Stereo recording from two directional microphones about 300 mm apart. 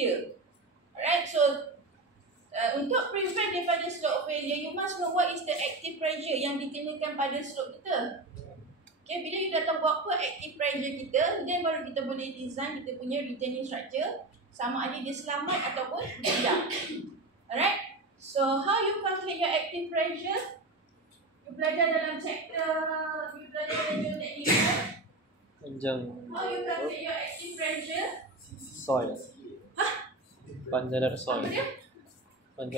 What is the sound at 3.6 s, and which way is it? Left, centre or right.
A woman's voice, right.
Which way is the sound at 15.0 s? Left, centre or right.
Right.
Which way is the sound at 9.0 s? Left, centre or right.
Right.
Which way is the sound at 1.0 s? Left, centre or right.
Right.